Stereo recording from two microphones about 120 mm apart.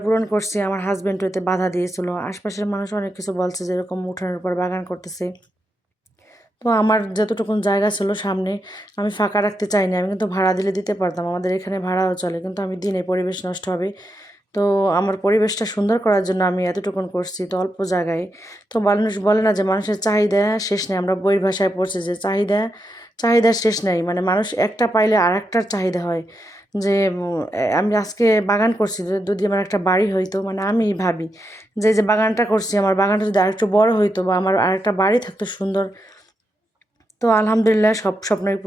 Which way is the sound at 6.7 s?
30° left (ahead or behind).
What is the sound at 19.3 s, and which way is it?
A woman's voice, 30° left (ahead or behind).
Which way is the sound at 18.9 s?
40° left (ahead or behind).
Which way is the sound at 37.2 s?
25° left (ahead or behind).